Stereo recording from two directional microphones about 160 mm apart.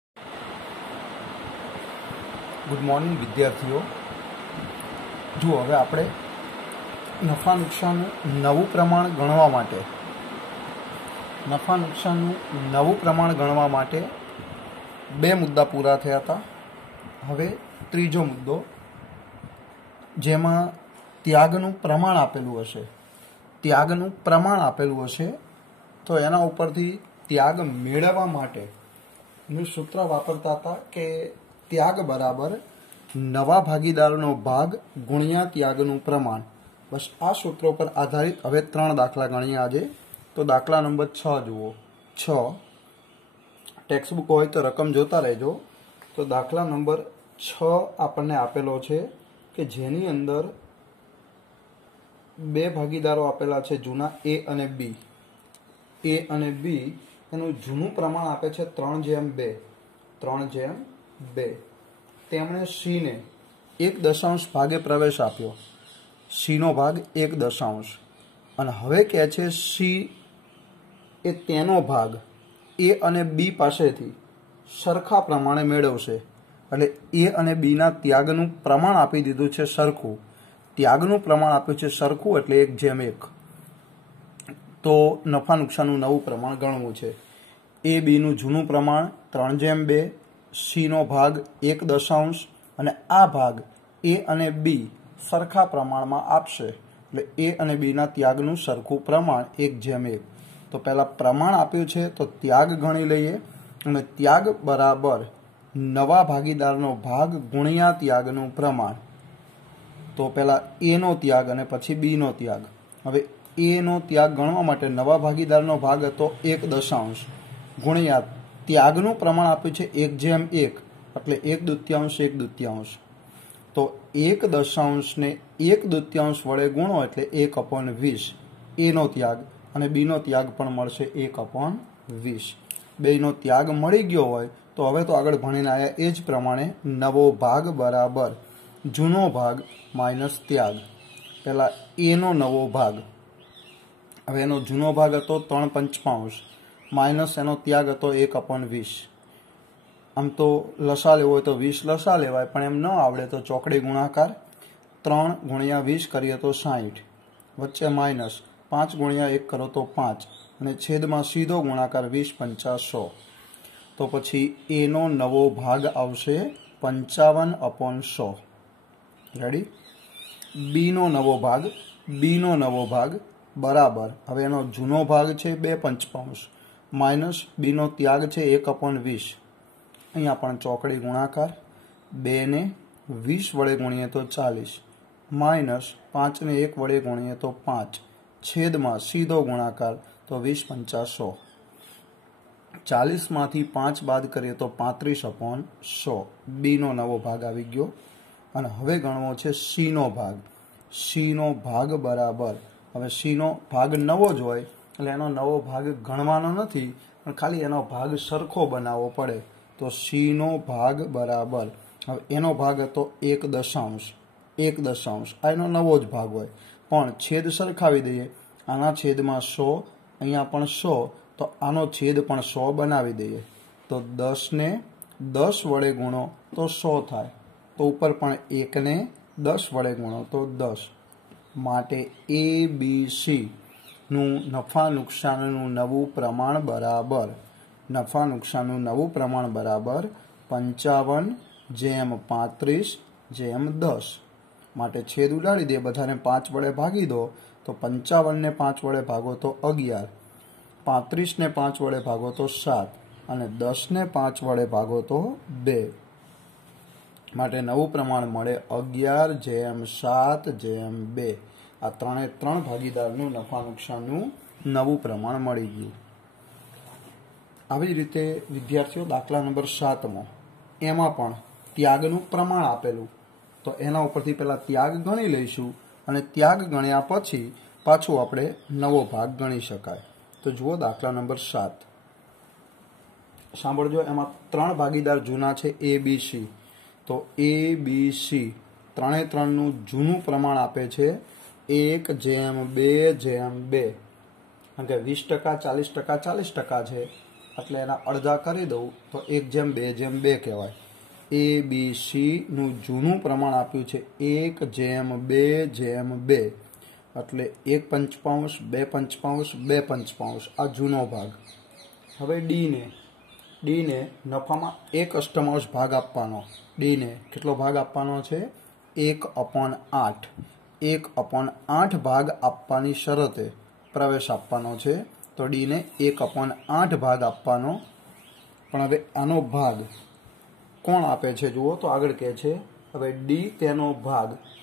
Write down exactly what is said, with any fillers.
Good morning વિદ્યાર્થીઓ. જુઓ, હવે આપણે નફા નુકસાનનું નવું પ્રમાણ ગણવા માટે નફા નુકસાનનું નવું પ્રમાણ ગણવા માટે બે મુદ્દા પૂરા થયા હતા. હવે ત્રીજો મુદ્દો, જેમાં ત્યાગનું પ્રમાણ આપેલું હશે ત્યાગનું પ્રમાણ આપેલું હશે તો એના ઉપરથી ત્યાગ મેળવવા માટેનું સૂત્ર વાપરતા હતા કે ત્યાગ બરાબર નવા ભાગીદારનો ભાગ ગુણ્યા ત્યાગનું પ્રમાણ. બસ આ સૂત્રો પર આધારિત હવે ત્રણ દાખલા ગણીએ આજે. તો દાખલા નંબર છ જુઓ. છ ટેક્સ્ટબુક હોય તો રકમ જોતા રહેજો. તો દાખલા નંબર છ આપણને આપેલો છે કે જેની અંદર બે ભાગીદારો આપેલા છે જૂના, એ અને બી. એ અને બી એનું જૂનું પ્રમાણ આપે છે ત્રણ જેમ બે ત્રણ જેમ બે. તેમણે સીને એક દશાંશ ભાગે પ્રવેશ આપ્યો. સીનો ભાગ એક દશાંશ. અને હવે કહે છે સી એ તેનો ભાગ એ અને બી પાસેથી સરખા પ્રમાણે મેળવશે. એટલે એ અને બીના ત્યાગનું પ્રમાણ આપી દીધું છે સરખું. ત્યાગનું પ્રમાણ આપ્યું છે સરખું એટલે એક જેમ એક. તો નફા નુકસાનનું નવું પ્રમાણ ગણવું છે. એ બીનું જૂનું પ્રમાણ ત્રણ જેમ બે, સીનો ભાગ એક દશાંશ, અને આ ભાગ એ અને બી સરખા પ્રમાણમાં આપશે. એટલે એ અને બીના ત્યાગનું સરખું પ્રમાણ એક જેમ એક. તો પહેલાં પ્રમાણ આપ્યું છે તો ત્યાગ ગણી લઈએ. અને ત્યાગ બરાબર નવા ભાગીદારનો ભાગ ગુણ્યા ત્યાગનું પ્રમાણ. તો પહેલાં એનો ત્યાગ અને પછી બીનો ત્યાગ. હવે એનો ત્યાગ ગણવા માટે નવા ભાગીદારનો ભાગ હતો એક દશાંશ ગુણ્યા ત્યાગનું પ્રમાણ આપ્યું છે એક જેમ એક, એટલે એક દૂત્યાંશ એક દૂત્યાંશ. તો એક દશાંશને એક દૂત્યાંશ વડે ગુણો એટલે એક અપોન વીસ એનો ત્યાગ, અને બીનો ત્યાગ પણ મળશે એક અપોન વીસ. બેનો ત્યાગ મળી ગયો હોય તો હવે તો આગળ ભણીને આવ્યા એ જ પ્રમાણે નવો ભાગ બરાબર જૂનો ભાગ માઇનસ ત્યાગ. પહેલાં એનો નવો ભાગ, હવે એનો જૂનો ભાગ હતો ત્રણ પંચમાંશ માઇનસ એનો ત્યાગ હતો એક અપોન વીસ. આમ તો લસા લેવો હોય તો વીસ લસા લેવાય, પણ એમ ન આવડે તો ચોકડી ગુણાકાર ત્રણ ગુણ્યા વીસ કરીએ તો સાહીઠ, વચ્ચે માઇનસ પાંચ ગુણ્યા એક કરો તો પાંચ, અને છેદમાં સીધો ગુણાકાર વીસ પંચા સો. તો પછી એનો નવો ભાગ આવશે પંચાવન upon so. Ready be no नवो भाग बी नो नवो भाग बराबर हवे एनो जूनो भाग छे बे पंचपांश माइनस बी नो त्याग छे एक अपॉन वीस अहींया पण चौकड़ी गुणाकार बे ने वीस वडे गुणीए तो चालीस माइनस पांच ने एक वडे गुणीए तो पांच छेद में सीधो गुणाकार तो वीस पंचा सौ चालीस मांथी पांच बाद करिए तो पैंतीस अपॉन सौ बी नो नवो भाग आवी गयो अने हवे गणवो छे सी नो भाग सी नो भाग बराबर हवे सी नो भाग नवो ज होय એટલે એનો નવો ભાગ ગણવાનો નથી પણ ખાલી એનો ભાગ સરખો બનાવવો પડે તો સી નો ભાગ બરાબર હવે એનો ભાગ હતો એક દશાંશ એક દશાંશ આ એનો નવો જ ભાગ હોય પણ છેદ સરખાવી દઈએ આના છેદમાં સો અહીંયા પણ સો તો આનો છેદ પણ સો બનાવી દઈએ તો દસ ને દસ વડે ગુણો તો સો થાય તો ઉપર પણ એક ને દસ વડે ગુણો તો દસ માટે એ બી સી નું નફા નુકસાનનું નવું પ્રમાણ બરાબર નફા નુકસાનનું નવું પ્રમાણ બરાબર પંચાવન જેમ પાંત્રીસ જેમ દસ માટે છેદ ઉડાડી દે બધાને પાંચ વડે ભાગી દો તો પંચાવન ને પાંચ વડે ભાગો તો અગિયાર પાંત્રીસ ને પાંચ વડે ભાગો તો સાત અને દસ ને પાંચ વડે ભાગો તો બે માટે નવું પ્રમાણ મળે અગિયાર જેમ સાત જેમ બે आ त्रे त्रण भागीदारनु नफा नुकसाननु नवुं प्रमाण मळी गयुं। आवी रीते विद्यार्थीओ दाखला नंबर सातमो एमां पण त्यागनु प्रमाण आपेलुं तो एना उपरथी पहेला त्याग गणी लईशुं अने त्याग गण्या पछी पाछो आपणे नवो भाग गणी शकाय। तो जुओ दाखला नंबर सात सांभळजो एमां त्रण भागीदार जूना छे ए बी सी तो ए बी सी त्रे त्रणनु जूनुं प्रमाण आपे छे एक जेम बे जेम बे कारण के वीस टका चालीस टका चालीस टका है एटले एना अर्धा करी दઉં तो एक GeM bay GeM bay कहेवाय। A B C नु जूनु प्रमाण आप्युं छे एक जेम बे जेम बे एटले एक पंचपांश बे पंचपांश बे पंचपांश आ जूनो भाग। हवे डी ने डी ने नफामां एक अष्टमांश भाग आपवानो डी ने केटलो भाग आपवानो छे एक अपॉन आठ एक अपॉन आठ भाग आपवानी शरते प्रवेश आपवानो छे तो डी ने एक अपॉन आठ भाग आपवानो पण हवे आनो भाग कोण आपे छे जुओ तो आगळ कहे छे हवे डी तेनो भाग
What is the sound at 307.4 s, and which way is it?
Speech, 30° left (ahead or behind).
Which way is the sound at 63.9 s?
25° left (ahead or behind).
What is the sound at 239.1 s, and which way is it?
Speech, 25° left (ahead or behind).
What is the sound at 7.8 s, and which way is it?
Speech, 25° left (ahead or behind).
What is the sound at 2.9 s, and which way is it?
Speech, 25° left (ahead or behind).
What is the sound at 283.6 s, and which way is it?
Speech, 40° left (ahead or behind).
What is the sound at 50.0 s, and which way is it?
Speech, 35° left (ahead or behind).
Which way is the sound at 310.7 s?
25° left (ahead or behind).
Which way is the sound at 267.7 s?
30° left (ahead or behind).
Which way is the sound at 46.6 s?
40° left (ahead or behind).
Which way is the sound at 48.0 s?
40° left (ahead or behind).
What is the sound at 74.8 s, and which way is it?
Speech, 35° left (ahead or behind).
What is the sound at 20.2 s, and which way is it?
Speech, 30° left (ahead or behind).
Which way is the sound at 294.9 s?
30° left (ahead or behind).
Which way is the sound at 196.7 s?
25° left (ahead or behind).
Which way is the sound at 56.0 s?
25° left (ahead or behind).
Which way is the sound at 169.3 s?
25° left (ahead or behind).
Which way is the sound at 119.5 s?
20° left (ahead or behind).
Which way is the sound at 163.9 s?
20° left (ahead or behind).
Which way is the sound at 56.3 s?
35° left (ahead or behind).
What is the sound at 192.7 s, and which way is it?
Speech, 25° left (ahead or behind).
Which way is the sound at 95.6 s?
15° left (ahead or behind).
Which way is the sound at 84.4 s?
15° left (ahead or behind).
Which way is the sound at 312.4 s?
35° left (ahead or behind).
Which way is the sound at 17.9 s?
30° left (ahead or behind).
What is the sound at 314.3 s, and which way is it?
Speech, 35° left (ahead or behind).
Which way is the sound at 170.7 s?
25° left (ahead or behind).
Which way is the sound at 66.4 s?
20° left (ahead or behind).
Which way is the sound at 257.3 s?
25° left (ahead or behind).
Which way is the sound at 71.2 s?
35° left (ahead or behind).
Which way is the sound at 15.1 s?
30° left (ahead or behind).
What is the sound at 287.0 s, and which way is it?
Speech, 30° left (ahead or behind).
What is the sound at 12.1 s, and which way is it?
Speech, 25° left (ahead or behind).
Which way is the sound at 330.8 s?
30° left (ahead or behind).